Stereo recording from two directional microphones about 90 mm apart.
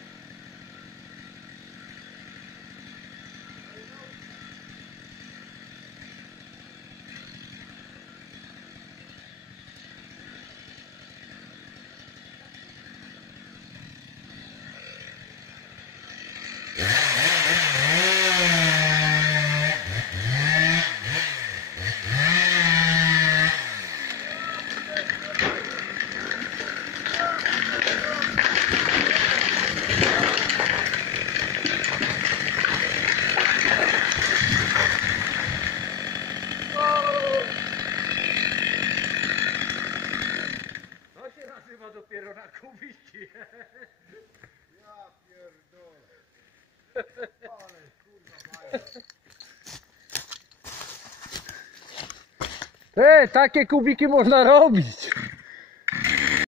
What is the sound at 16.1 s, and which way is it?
Chainsaw, 35° right (ahead or behind).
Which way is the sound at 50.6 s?
35° left (ahead or behind).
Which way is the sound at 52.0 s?
90° left.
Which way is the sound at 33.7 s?
35° right (ahead or behind).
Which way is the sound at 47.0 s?
50° right (ahead or behind).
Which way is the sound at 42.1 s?
40° right (ahead or behind).